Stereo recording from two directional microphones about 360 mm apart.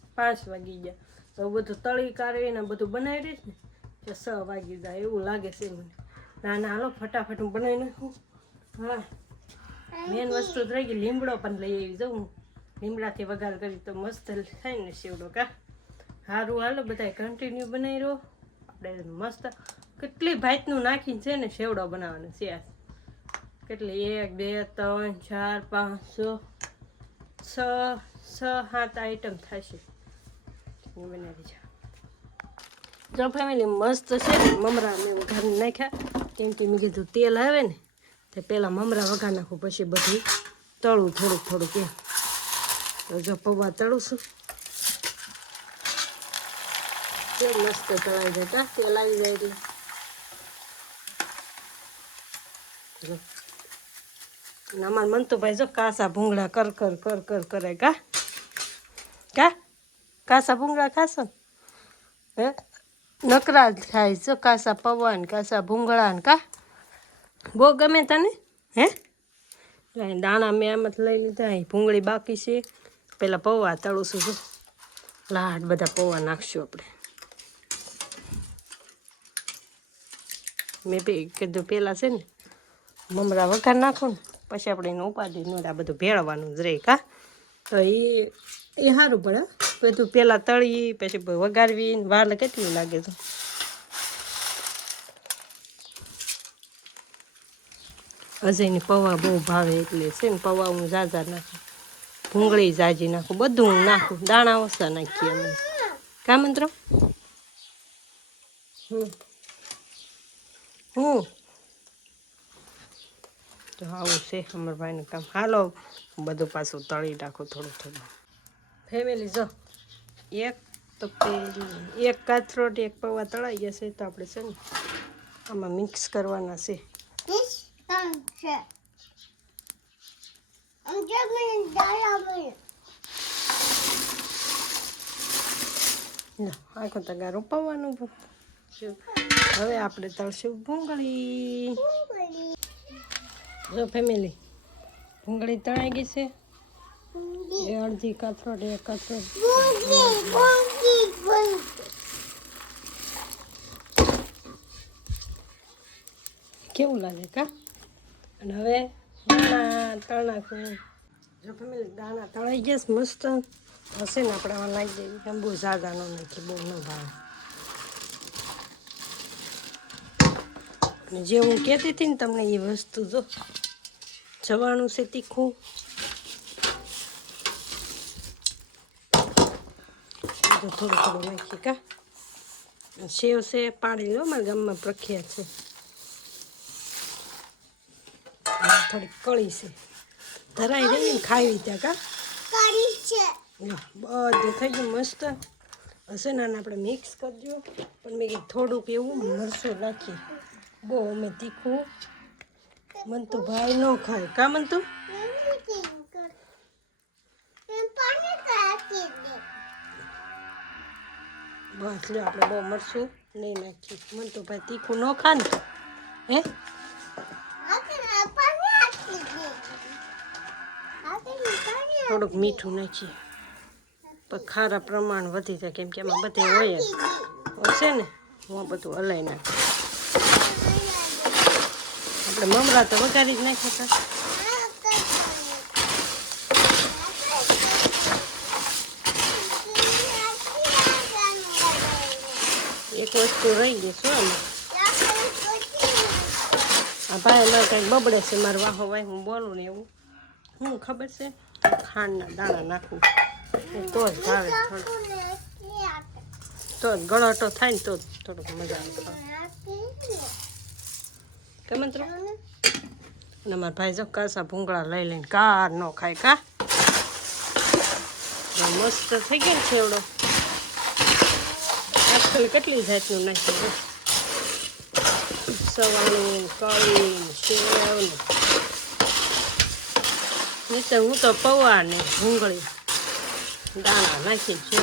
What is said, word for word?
પાંચ વાગી ગયા. તો બધું તળી કાઢીને બધું બનાવી દઈશ ને કે છ વાગી જાય એવું લાગે છે મને. ના ના હાલો ફટાફટ હું બનાવી નાખું. હા મેન વસ્તુ થઈ ગઈ લીમડો પણ લઈ આવી જાઉં. લીમડાથી વઘાર કરી તો મસ્ત થાય ને સેવડો કા. સારું હાલો બધા કન્ટિન્યુ બનાવી રહ્યો. આપણે મસ્ત કેટલી ભાતનું નાખીને છે ને સેવડો બનાવવાનો છે. કેટલી એક બે ત્રણ ચાર પાંચ છ છ છ સાત આઈટમ થશે બનાવી છે. જો ફેમિલી મસ્ત છે મમરા મેં વઘારી નાખ્યા કેમ કે મેં કીધું તેલ આવે ને તે પહેલાં મમરા વઘાર નાખું પછી બધું તળું થોડુંક થોડુંક એમ. તો જો પૌવા તળું છું તે મસ્ત તળાઈ જતા તેલ આવી જાય એટલે અમારા મંતુભાઈ જો કાસા ભૂંગળા કર કર કર કર કરે કા કા કાસા ભૂંગળા ખાશો હે નકરા ખાય છો કાસા પૌવા ને કાસા ભૂંગળા ને કા બહુ ગમે તને હે. દાણા મેં આમ જ લઈ લીધા. ભૂંગળી બાકી છે પેલા પૌવા તળું છું જો લાટ બધા પૌવા નાખશું આપણે. મેં બી કીધું પેલા છે ને મમરા વઘાર નાખો ને પછી આપણે એને ઉપાડી ન આ બધું ભેળવાનું જ રહે કા. તો એ એ સારું પડે બધું પહેલાં તળી પછી વઘારવી વાર કેટલી લાગે તો. અજયને પૌવા બહુ ભાવે એટલે છે ને પૌવા હું ઝાઝા નાખું ભૂંગળી ઝાજી નાખું બધું હું નાખું દાણા ઓછા નાખીએ અમે કા મંત્રો. હમ હમ તો આવું છે અમારા ભાઈનું કામ. હાલો બધું પાછું તળી નાખું થોડું થોડું. ફેમિલી જો એક તો એક કાથરોટ એક પૌવા તળાઈ ગયા છે તો આપણે છે ને આમાં મિક્સ કરવાના છે. આખું તગારું પૌવાનું. હવે આપણે તળશું ભૂંગળી. જો ફેમિલી ભૂંગળી તળાઈ ગઈ છે. એ અડધી કાથરોટ એક કાથરોટ કેવું લાગે કા. અને હવે દાણા તળ નાખું. જો ફેમિલી દાણા તળાઈ ગયા મસ્ત હશે ને આપણે આમાં નાખી દઈએ. એમ બહુ ઝાઝા ન નાખીએ બહુ ન ભાવે. અને જે હું કહેતી હતી ને તમને એ વસ્તુ જો જવાનું છે તીખું. થોડું થોડું નાખીએ કા. સેવ છે પાડી લો મારા ગામમાં પ્રખ્યાત છે. થોડીક કળી છે ધરાઈ રહી ને ખાવી ત્યાં કા બધું થઈ ગયું મસ્ત હશે ને આપણે મિક્સ કરજો. પણ મેં કીધું થોડુંક એવું મરચું નાખીએ બહુ અમે તીખું મનતું ભાઈ ન ખાય કા મનતું. બસ લો આપણે બહુ મરચું નહીં નાખીએ. મનતું ભાઈ તીખું ન ખા ને હે થોડુંક મીઠું નાખીએ પણ ખારા પ્રમાણ વધી જાય કેમ કે એમાં બધે હોય હશે ને હું બધું હલાવી નાખું. આપણે મમરા તો વઘારી જ નાખ્યા હતા. એક વસ્તુ રહી ગઈ શું આમાં આ ભાઈ મારે કંઈક બબડે છે મારે વાહો ભાઈ હું બોલું ને એવું હું ખબર છે ખાંડના દાણા નાખું તો જ ભાવે તો જ ગળાટો થાય ને તો જ થોડુંક મજા આવે કે મંત્રો. અને મારા ભાઈ જો કાસા ભૂંગળા લઈ લઈને કાર ન ખાય કા. મસ્ત થઈ ગયો ને છેવડો. આજકાલ કેટલી જાતનું નાખ્યું સવાણી કળી સેવ ને હું તો પૌવા ને ભૂંગળી દાણા નાખી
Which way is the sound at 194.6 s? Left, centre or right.
Centre.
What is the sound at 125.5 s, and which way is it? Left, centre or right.
Speech, centre.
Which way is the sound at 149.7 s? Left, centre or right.
Centre.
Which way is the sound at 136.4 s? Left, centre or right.
Centre.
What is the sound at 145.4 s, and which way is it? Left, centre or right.
Speech, centre.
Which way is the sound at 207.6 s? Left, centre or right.
Right.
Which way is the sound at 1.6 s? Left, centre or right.
Centre.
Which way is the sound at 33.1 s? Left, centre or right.
Centre.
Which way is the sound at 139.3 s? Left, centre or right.
Centre.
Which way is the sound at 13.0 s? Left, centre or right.
Centre.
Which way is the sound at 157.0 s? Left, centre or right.
Centre.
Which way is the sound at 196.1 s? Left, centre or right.
Centre.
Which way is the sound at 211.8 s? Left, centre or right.
Centre.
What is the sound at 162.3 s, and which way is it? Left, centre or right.
Speech, centre.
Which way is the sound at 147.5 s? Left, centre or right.
Centre.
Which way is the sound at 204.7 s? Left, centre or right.
Right.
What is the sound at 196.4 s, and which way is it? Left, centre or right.
Speech, right.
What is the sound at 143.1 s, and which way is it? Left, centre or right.
Music, centre.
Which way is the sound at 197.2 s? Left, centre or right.
Centre.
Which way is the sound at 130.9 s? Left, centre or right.
Centre.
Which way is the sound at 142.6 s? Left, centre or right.
Centre.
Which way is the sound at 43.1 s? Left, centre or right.
Right.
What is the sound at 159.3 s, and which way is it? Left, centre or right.
Speech, centre.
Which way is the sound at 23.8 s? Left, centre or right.
Centre.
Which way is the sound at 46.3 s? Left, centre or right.
Centre.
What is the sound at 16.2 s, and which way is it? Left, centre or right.
Speech, centre.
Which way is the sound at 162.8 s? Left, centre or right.
Centre.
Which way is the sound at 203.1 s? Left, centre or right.
Centre.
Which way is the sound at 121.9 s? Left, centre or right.
Centre.